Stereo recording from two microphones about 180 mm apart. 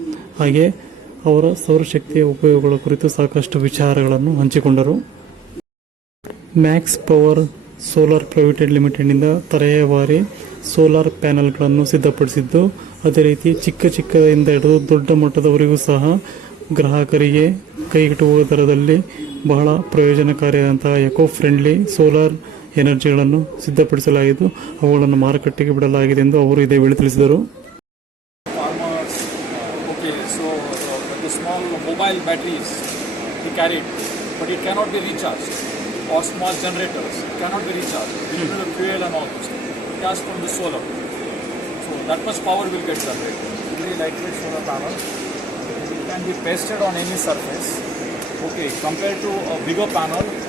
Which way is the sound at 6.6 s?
50° right (ahead or behind).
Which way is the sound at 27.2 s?
30° right (ahead or behind).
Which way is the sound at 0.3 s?
45° right (ahead or behind).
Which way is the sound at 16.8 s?
50° right (ahead or behind).